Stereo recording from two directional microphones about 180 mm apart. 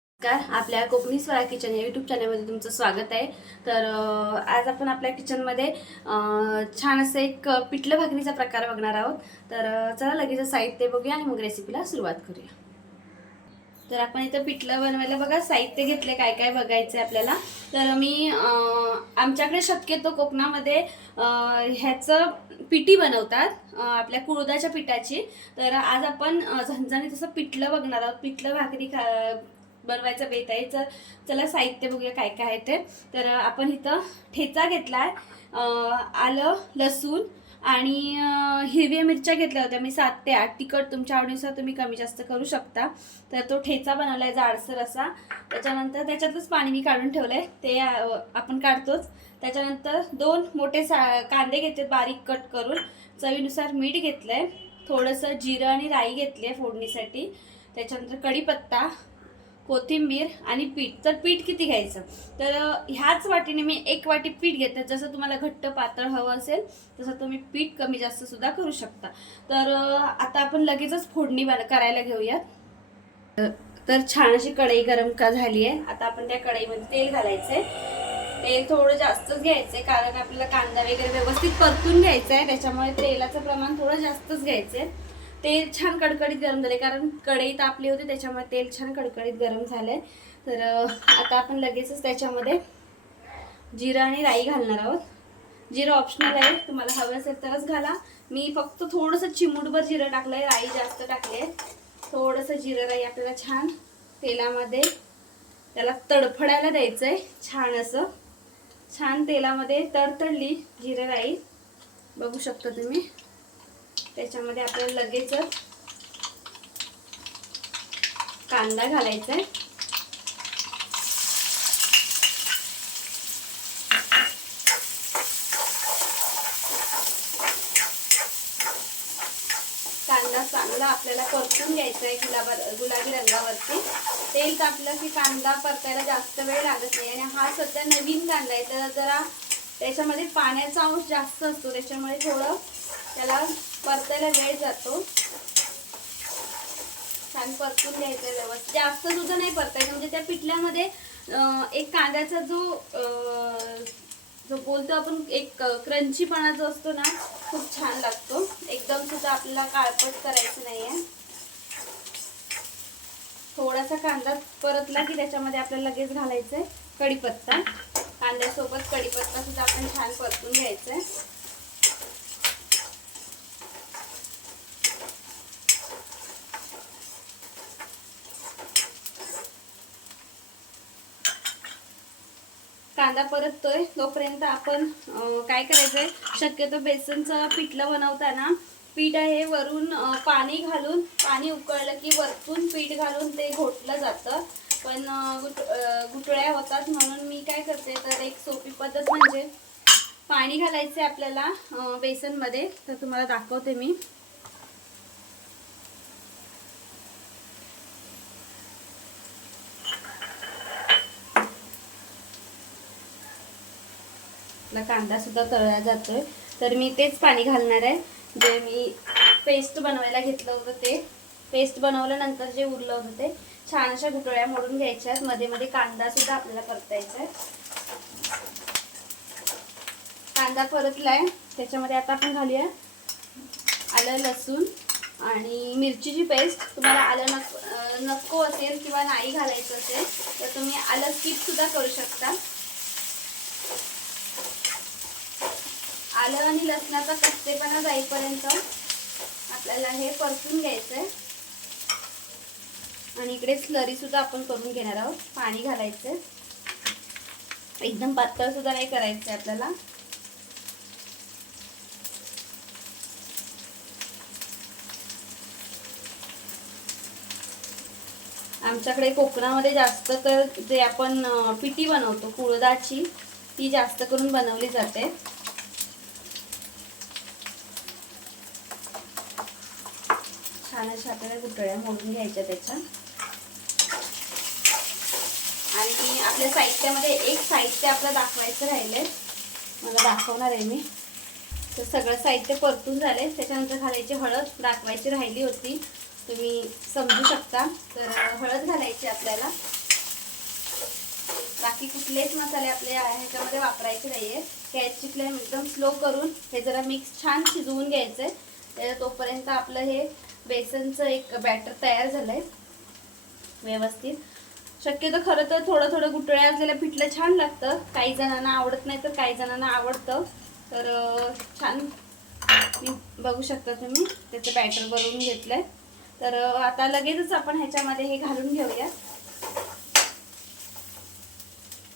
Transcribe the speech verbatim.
नमस्कार, आपल्या कोकणी स्वरा किचन या यूट्यूब चॅनलमध्ये तुमचं स्वागत आहे। तर आज आपण आपल्या किचनमध्ये छान असं एक पिठलं भाकरीचा प्रकार बघणार आहोत। तर चला लगेच साहित्य बघूया आणि मग रेसिपीला सुरुवात करूया। तर आपण इथं पिठलं बनवायला बघा साहित्य घेतले, काय काय बघायचं आहे आपल्याला। तर मी आमच्याकडे शक्यतो कोकणामध्ये ह्याचं पिठी बनवतात आपल्या कुळदाच्या पिठाची। तर आज आपण झणझणीत असं पिठलं बघणार आहोत, पिठलं भाकरी खा बनवायचं बेत आहे। तर चला साहित्य बघूया काय काय आहे ते। तर आपण इथं ठेचा घेतलाय, आलं लसूण आणि हिरव्या मिरच्या घेतल्या होत्या मी सात ते आठ। तिखट तुमच्या आवडीनुसार तुम्ही कमी जास्त करू शकता। तर तो ठेचा बनवलाय जाडसर असा। त्याच्यानंतर त्याच्यातच पाणी मी काढून ठेवलंय, ते आपण काढतोच। त्याच्यानंतर दोन मोठे कांदे घेतले बारीक कट करून, चवीनुसार मीठ घेतलंय, थोडंसं जिरं आणि राई घेतली फोडणीसाठी। त्याच्यानंतर कढीपत्ता, कोथिंबीर आणि पीठ। तर पीठ किती घ्यायचं, तर ह्याच वाटीने मी एक वाटी पीठ घेते। जसं तुम्हाला घट्ट पातळ हवं असेल तसं तुम्ही पीठ कमी जास्त सुद्धा करू शकता। तर आता आपण लगेचच फोडणी करायला घेऊयात। तर छान अशी कढई गरम का झाली आहे। आता आपण त्या कढईमध्ये तेल घालायचंय। तेल थोडं जास्तच घ्यायचंय, कारण आपल्याला कांदा वगैरे व्यवस्थित परतून घ्यायचा आहे, त्याच्यामुळे तेलाचं प्रमाण थोडं जास्तच घ्यायचंय। तेल छान कडकडीत गरम झाले, कारण कढई तापली होती त्याच्यामुळे तेल छान कडकडीत गरम झालंय। तर आता आपण लगेचच त्याच्यामध्ये जिरं आणि राई घालणार आहोत। जिरं ऑप्शनल आहे, तुम्हाला हवं असेल तरच घाला। मी फक्त थोडंसं चिमूटभर जिरं टाकलंय, राई जास्त टाकले। थोडंसं जिरं राई आपल्याला छान तेलामध्ये त्याला तडफडायला द्यायचंय। छान असं छान तेलामध्ये तडतडली जिरं राई बघू शकता तुम्ही। त्याच्यामध्ये आपल्याला लगेच कांदा घालायचा आहे। कांदा चांगला आपल्याला परतून घ्यायचा आहे गुलाबा गुलाबी रंगावरती। तेल तापलं की कांदा परतायला जास्त वेळ लागत नाही, आणि हा सध्या नवीन कांदा आहे तर जरा त्याच्यामध्ये पाण्याचा अंश जास्त असतो, त्याच्यामुळे थोडं त्याला परतायला वेळ जातो। छान परतून घ्यायचं व्यवस्थित, जास्त सुद्धा नाही परतायचं, म्हणजे त्या पिठल्यामध्ये एक कांद्याचा जो जो बोलतो आपण एक क्रंचीपणा जो असतो ना, खूप छान लागतो। एकदम सुद्धा आपल्याला काळपट करायचं नाहीये। थोडासा कांदा परतला की त्याच्यामध्ये आपल्याला लगेच घालायचंय कढीपत्ता। कांद्यासोबत कढीपत्ता सुद्धा आपण छान परतून घ्यायचंय। कांदा परततोय तोपर्यंत आपण काय करायचंय, शक्यतो बेसनचं पिठलं बनवताना पीठ आहे वरून पाणी घालून, पाणी उकळलं की वरतून पीठ घालून ते घोटलं जातं, पण गुट गुटळ्या होतात. म्हणून मी काय करते, तर एक सोपी पद्धत म्हणजे पाणी घालायचे आपल्याला बेसनमध्ये. तर तुम्हाला दाखवते मी. कांदा सुद्धा तळला जातोय, तर मी तेच पाणी घालणार आहे जे मी पेस्ट बनवायला घेतलं होतं. ते पेस्ट बनवल्यानंतर जे उरलं होतं ते छान अशा गुटळ्या मोडून घ्यायच्या आहेत. मध्ये मध्ये कांदा सुद्धा आपल्याला परतायचा आहे. कांदा परतलाय, त्याच्यामध्ये आता आपण घालूया आलं लसूण आणि मिरचीची पेस्ट. तुम्हाला आलं नको नको असेल किंवा नाही घालायचं असेल तर तुम्ही आलं स्किप सुद्धा करू शकता. आलं आणि लसणाचा कच्चेपणा जाईपर्यंत आपल्याला हे परतून घ्यायचं आहे. आणि इकडे स्लरी सुद्धा आपण करून घेणार आहोत. पाणी घालायचं, एकदम पातळ सुद्धा नाही करायचं आपल्याला. आमच्याकडे कोकणामध्ये जास्त तर जे आपण पिठी बनवतो कुळदाची, ती जास्त करून बनवली जाते. छान अशा आपल्याला गुटळ्या मोडून घ्यायच्या त्याच्या. आणि आपल्या साहित्यामध्ये एक साहित्य आपलं दाखवायचं राहिले, मला दाखवणार आहे मी. तर सगळं साहित्य परतून झाले. त्याच्यानंतर घालायची हळद दाखवायची राहिली होती, तुम्ही समजू शकता. तर हळद घालायची आपल्याला. बाकी कुठलेच मसाले आपल्या ह्याच्यामध्ये वापरायचे नाही आहे. गॅसची फ्लेम एकदम स्लो करून हे जरा मिक्स छान शिजवून घ्यायचं आहे. तोपर्यंत आपलं हे बेसनचं एक बॅटर तयार झालंय व्यवस्थित. शक्यतो खरं तर थोडं थोडं गुटळ्या असलेलं पिठलं छान लागतं. काही जणांना आवडत नाही तर काही जणांना आवडतं. तर छान बघू शकता तुम्ही त्याचं बॅटर बनवून घेतलंय. तर आता लगेचच आपण ह्याच्यामध्ये हे घालून घेऊया.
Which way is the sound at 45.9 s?
35° right (ahead or behind).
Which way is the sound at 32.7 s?
45° right (ahead or behind).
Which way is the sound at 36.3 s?
40° right (ahead or behind).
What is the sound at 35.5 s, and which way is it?
Speech, 30° right (ahead or behind).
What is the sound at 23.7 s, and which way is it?
Speech, 45° right (ahead or behind).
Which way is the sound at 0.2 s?
Centre (ahead or behind).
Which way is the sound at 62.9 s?
40° right (ahead or behind).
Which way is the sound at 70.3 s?
40° right (ahead or behind).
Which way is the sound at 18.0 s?
45° right (ahead or behind).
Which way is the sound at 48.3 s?
45° right (ahead or behind).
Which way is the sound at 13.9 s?
40° right (ahead or behind).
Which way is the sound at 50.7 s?
40° right (ahead or behind).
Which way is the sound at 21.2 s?
50° right (ahead or behind).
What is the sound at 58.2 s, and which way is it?
A woman's voice, 45° right (ahead or behind).